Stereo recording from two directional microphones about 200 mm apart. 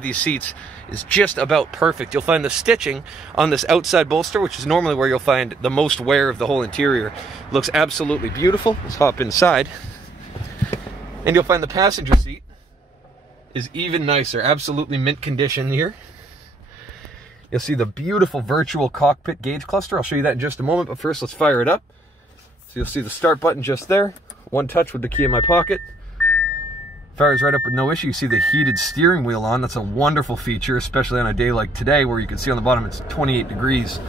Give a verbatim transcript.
These seats is just about perfect. You'll find the stitching on this outside bolster, which is normally where you'll find the most wear of the whole interior. Looks absolutely beautiful. Let's hop inside. And you'll find the passenger seat is even nicer. Absolutely mint condition here. You'll see the beautiful virtual cockpit gauge cluster. I'll show you that in just a moment, but first let's fire it up. So you'll see the start button just there. One touch with the key in my pocket. Fires right up with no issue. You see the heated steering wheel on. That's a wonderful feature, especially on a day like today where you can see on the bottom it's twenty-eight degrees.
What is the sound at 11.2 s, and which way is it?
Speech, 15° right (ahead or behind).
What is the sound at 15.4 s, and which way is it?
Speech, 15° right (ahead or behind).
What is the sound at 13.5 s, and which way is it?
Speech, 25° right (ahead or behind).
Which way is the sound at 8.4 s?
20° left (ahead or behind).